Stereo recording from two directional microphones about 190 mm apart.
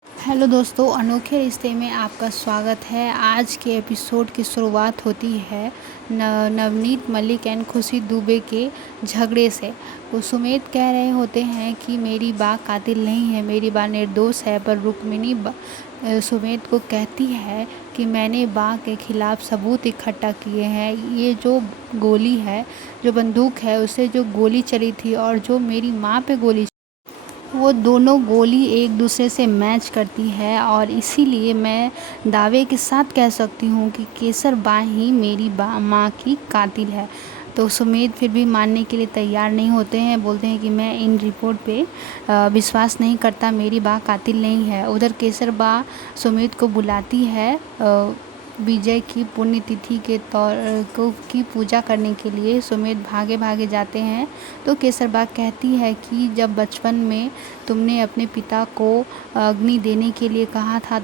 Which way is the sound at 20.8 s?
45° right (ahead or behind).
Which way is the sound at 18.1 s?
45° right (ahead or behind).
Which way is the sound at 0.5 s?
50° right (ahead or behind).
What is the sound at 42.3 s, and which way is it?
Speech, 50° right (ahead or behind).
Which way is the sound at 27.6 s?
50° right (ahead or behind).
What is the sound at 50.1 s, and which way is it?
Speech, 50° right (ahead or behind).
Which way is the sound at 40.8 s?
50° right (ahead or behind).